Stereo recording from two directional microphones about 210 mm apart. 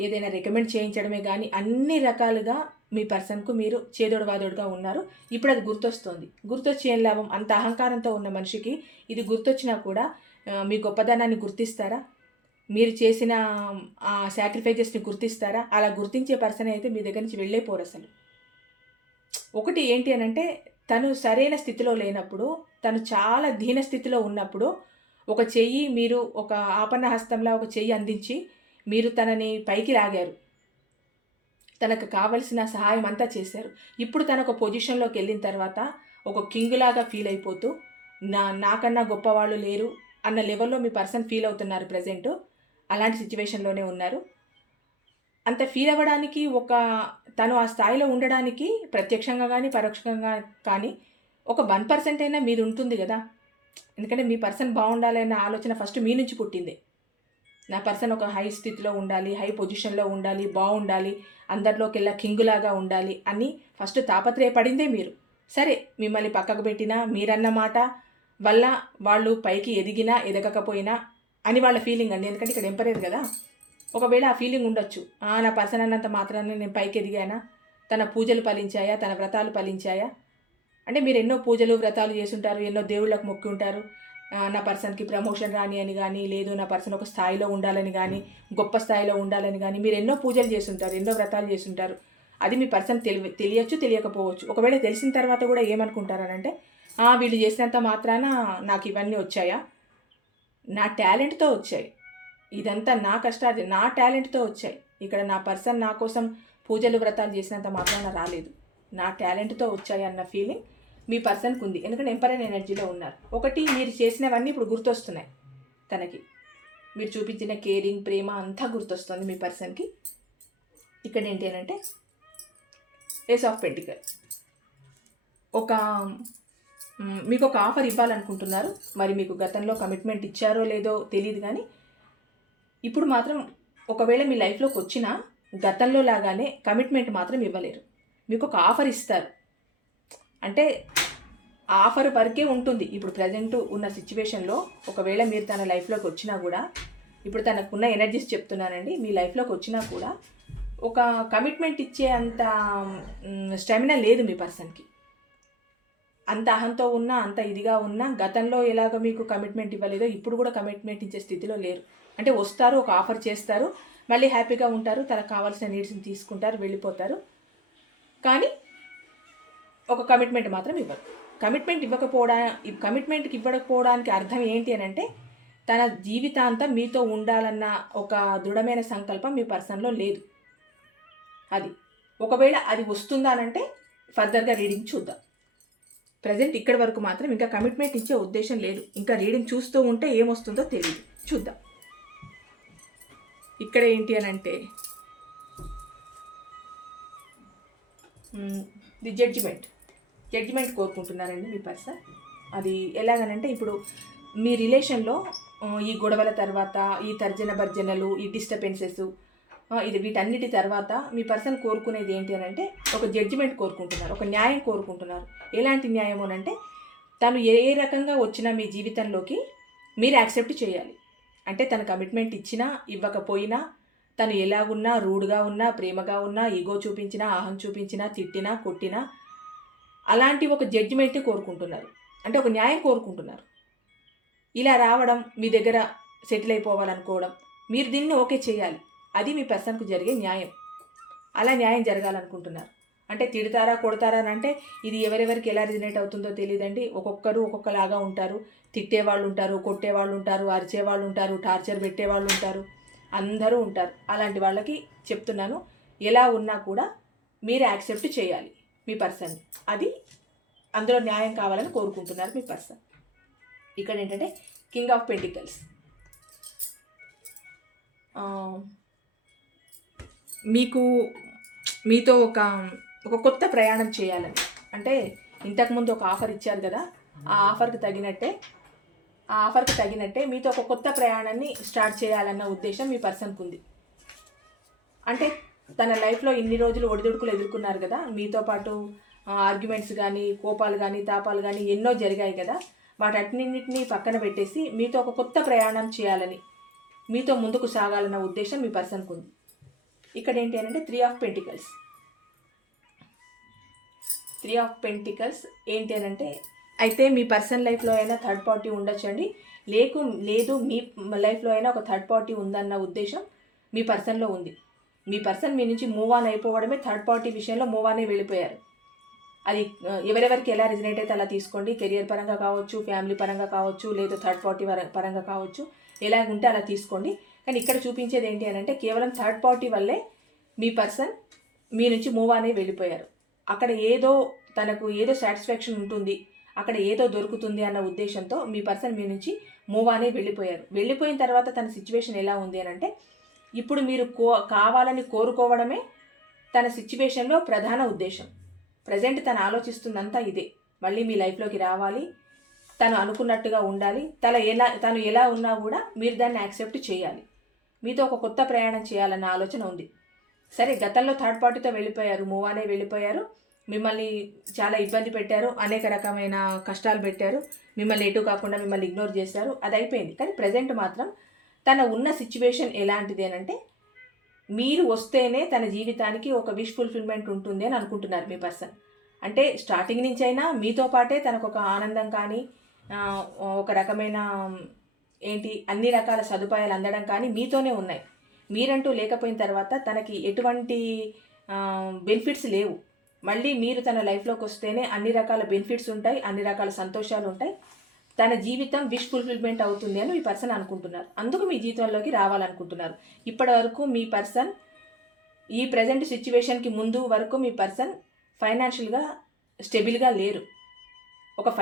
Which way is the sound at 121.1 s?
40° right (ahead or behind).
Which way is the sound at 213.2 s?
35° right (ahead or behind).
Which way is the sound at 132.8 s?
35° right (ahead or behind).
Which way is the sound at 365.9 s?
45° right (ahead or behind).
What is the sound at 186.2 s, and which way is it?
Speech, 50° right (ahead or behind).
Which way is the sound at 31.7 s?
40° right (ahead or behind).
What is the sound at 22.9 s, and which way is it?
Speech, 35° right (ahead or behind).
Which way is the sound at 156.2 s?
40° right (ahead or behind).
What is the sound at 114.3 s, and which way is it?
Speech, 35° right (ahead or behind).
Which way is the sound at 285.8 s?
35° right (ahead or behind).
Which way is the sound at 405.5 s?
35° right (ahead or behind).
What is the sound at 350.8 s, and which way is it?
Speech, 35° right (ahead or behind).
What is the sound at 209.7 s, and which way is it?
Speech, 35° right (ahead or behind).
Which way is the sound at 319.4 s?
35° right (ahead or behind).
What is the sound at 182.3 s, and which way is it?
Speech, 35° right (ahead or behind).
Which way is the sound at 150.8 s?
35° right (ahead or behind).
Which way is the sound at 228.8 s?
35° right (ahead or behind).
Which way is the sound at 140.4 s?
40° right (ahead or behind).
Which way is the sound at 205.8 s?
40° right (ahead or behind).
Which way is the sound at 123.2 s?
40° right (ahead or behind).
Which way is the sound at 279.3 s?
35° right (ahead or behind).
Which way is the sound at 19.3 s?
40° right (ahead or behind).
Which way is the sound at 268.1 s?
30° right (ahead or behind).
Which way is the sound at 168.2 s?
40° right (ahead or behind).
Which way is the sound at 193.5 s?
50° right (ahead or behind).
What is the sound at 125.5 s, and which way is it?
Speech, 45° right (ahead or behind).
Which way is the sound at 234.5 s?
40° right (ahead or behind).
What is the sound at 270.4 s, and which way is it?
Speech, 55° right (ahead or behind).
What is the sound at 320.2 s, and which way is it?
Speech, 35° right (ahead or behind).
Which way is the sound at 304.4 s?
35° right (ahead or behind).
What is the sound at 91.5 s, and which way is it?
Speech, 40° right (ahead or behind).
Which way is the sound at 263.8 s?
35° right (ahead or behind).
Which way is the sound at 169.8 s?
40° right (ahead or behind).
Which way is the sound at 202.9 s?
40° right (ahead or behind).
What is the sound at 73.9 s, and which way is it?
Speech, 40° right (ahead or behind).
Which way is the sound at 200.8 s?
35° right (ahead or behind).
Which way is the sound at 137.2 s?
40° right (ahead or behind).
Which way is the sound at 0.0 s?
40° right (ahead or behind).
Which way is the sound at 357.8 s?
35° right (ahead or behind).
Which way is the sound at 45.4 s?
35° right (ahead or behind).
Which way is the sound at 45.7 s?
40° right (ahead or behind).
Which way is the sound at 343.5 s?
35° right (ahead or behind).